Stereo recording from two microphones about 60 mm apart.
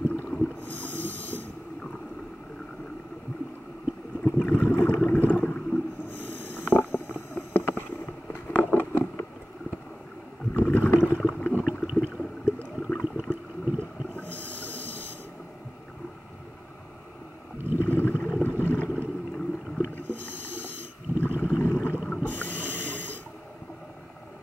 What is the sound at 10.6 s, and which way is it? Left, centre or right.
Boat, left.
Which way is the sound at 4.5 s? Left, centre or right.
Left.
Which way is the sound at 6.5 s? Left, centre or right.
Left.